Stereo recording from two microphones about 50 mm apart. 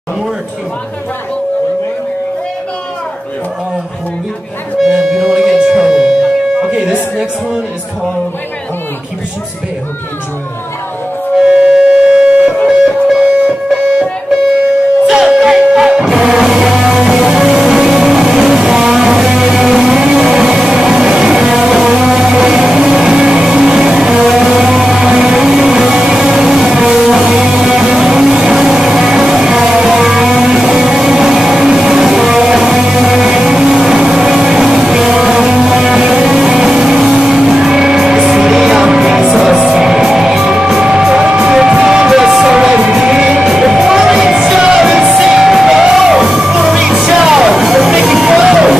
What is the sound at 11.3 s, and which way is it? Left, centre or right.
Music, centre.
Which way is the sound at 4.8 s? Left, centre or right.
Centre.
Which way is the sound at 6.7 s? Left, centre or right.
Centre.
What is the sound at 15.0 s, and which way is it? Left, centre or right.
Music, centre.